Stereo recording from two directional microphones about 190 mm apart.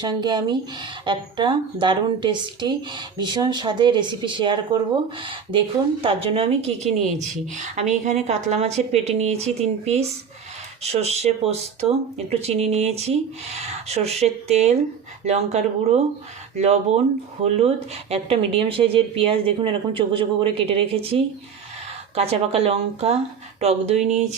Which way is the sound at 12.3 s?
35° right (ahead or behind).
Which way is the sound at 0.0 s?
20° right (ahead or behind).